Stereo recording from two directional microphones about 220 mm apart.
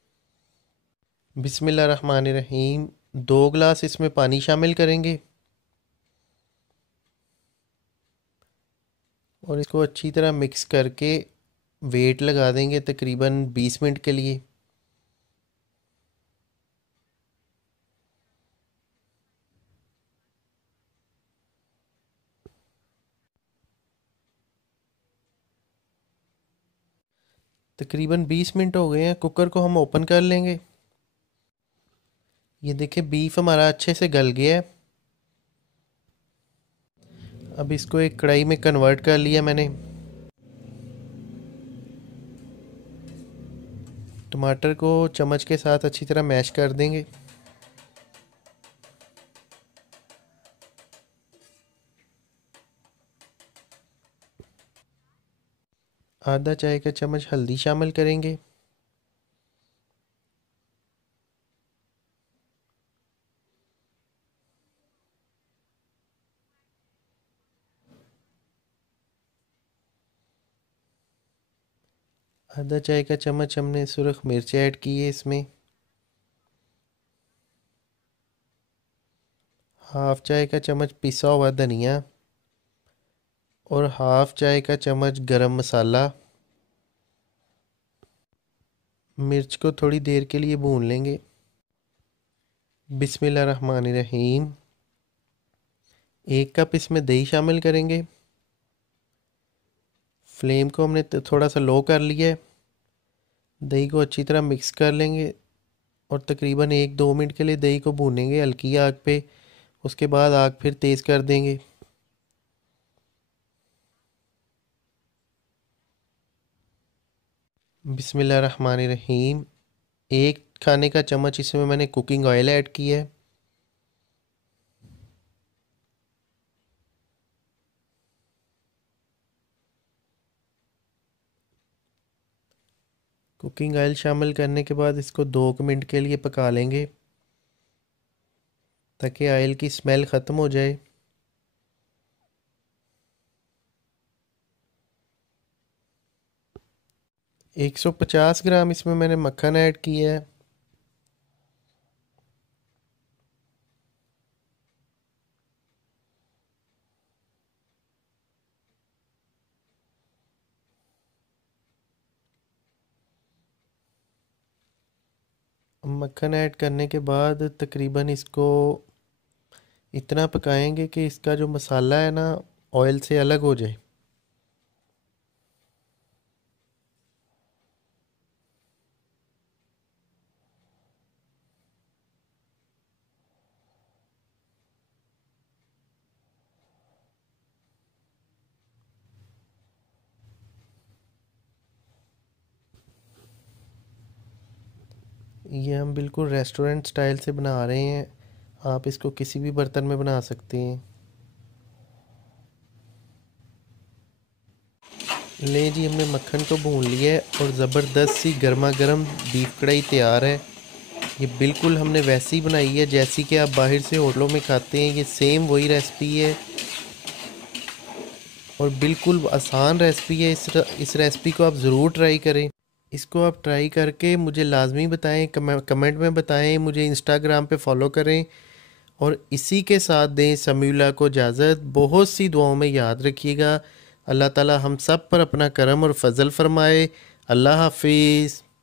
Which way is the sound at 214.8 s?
20° left (ahead or behind).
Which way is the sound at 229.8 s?
40° left (ahead or behind).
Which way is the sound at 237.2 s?
50° left (ahead or behind).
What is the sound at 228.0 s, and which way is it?
Speech, 20° left (ahead or behind).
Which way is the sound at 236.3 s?
45° left (ahead or behind).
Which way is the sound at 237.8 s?
25° left (ahead or behind).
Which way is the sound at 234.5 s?
35° left (ahead or behind).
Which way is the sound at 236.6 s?
20° left (ahead or behind).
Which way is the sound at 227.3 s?
40° left (ahead or behind).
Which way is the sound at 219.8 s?
25° left (ahead or behind).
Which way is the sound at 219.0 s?
40° left (ahead or behind).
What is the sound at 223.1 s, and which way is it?
Speech, 30° left (ahead or behind).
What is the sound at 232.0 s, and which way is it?
Speech, 25° left (ahead or behind).